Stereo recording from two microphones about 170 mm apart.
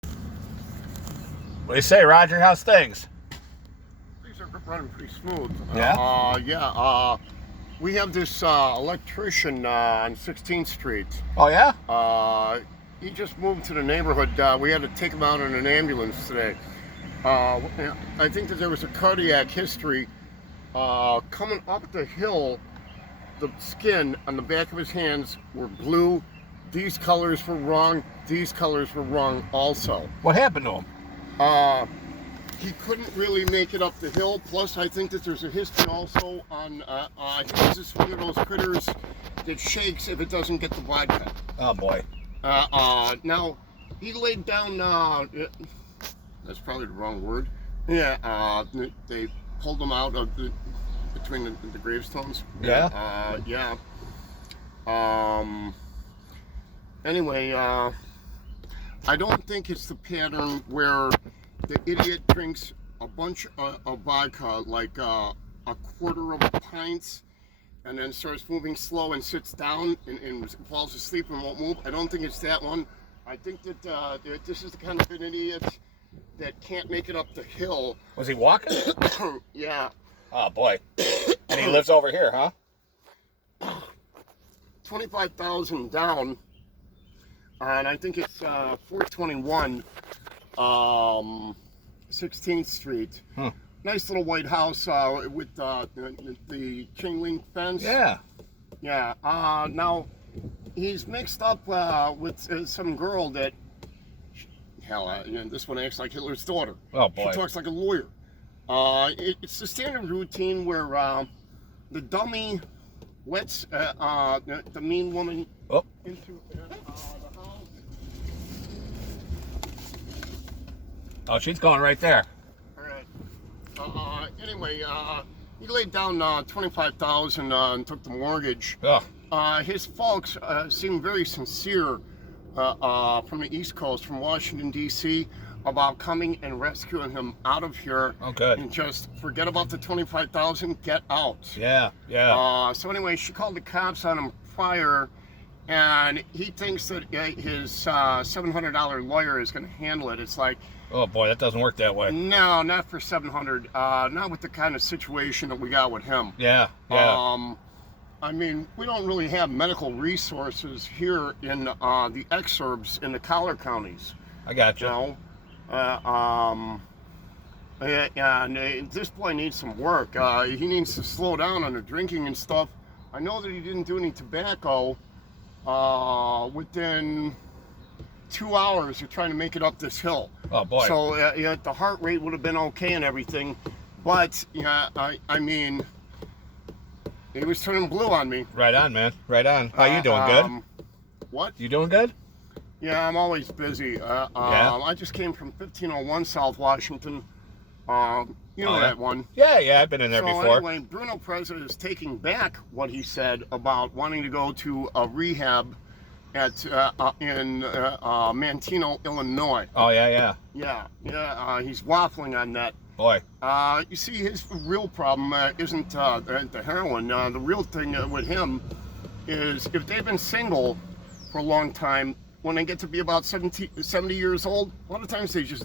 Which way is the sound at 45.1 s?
50° left (ahead or behind).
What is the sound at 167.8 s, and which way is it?
Speech, 10° left (ahead or behind).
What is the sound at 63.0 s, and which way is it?
Speech, 90° left.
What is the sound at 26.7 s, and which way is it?
Speech, 70° left (ahead or behind).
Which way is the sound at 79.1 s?
10° left (ahead or behind).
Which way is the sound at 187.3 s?
15° left (ahead or behind).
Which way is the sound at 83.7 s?
35° left (ahead or behind).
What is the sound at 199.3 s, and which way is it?
Speech, 50° left (ahead or behind).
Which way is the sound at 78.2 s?
90° left.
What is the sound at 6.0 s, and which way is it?
Speech, 65° left (ahead or behind).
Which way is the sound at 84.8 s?
20° left (ahead or behind).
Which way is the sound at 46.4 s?
35° left (ahead or behind).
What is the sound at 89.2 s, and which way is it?
Speech, 10° left (ahead or behind).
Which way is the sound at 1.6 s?
60° left (ahead or behind).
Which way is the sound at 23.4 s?
75° left (ahead or behind).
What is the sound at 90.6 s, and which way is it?
Speech, 45° left (ahead or behind).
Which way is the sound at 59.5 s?
50° left (ahead or behind).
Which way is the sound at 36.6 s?
35° left (ahead or behind).